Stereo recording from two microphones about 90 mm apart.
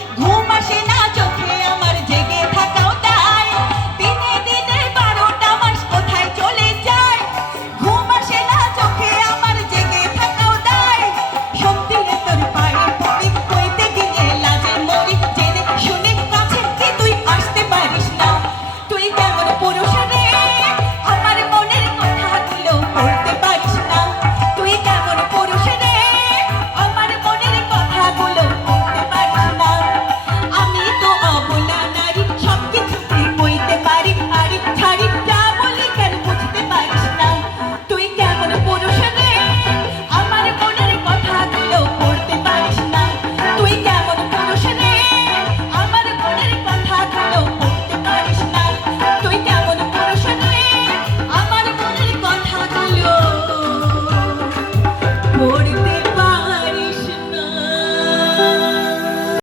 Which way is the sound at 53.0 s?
20° left (ahead or behind).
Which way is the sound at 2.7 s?
10° left (ahead or behind).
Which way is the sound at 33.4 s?
25° left (ahead or behind).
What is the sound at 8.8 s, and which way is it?
Music, 20° left (ahead or behind).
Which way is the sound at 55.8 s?
20° left (ahead or behind).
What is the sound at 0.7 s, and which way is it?
Music, 15° left (ahead or behind).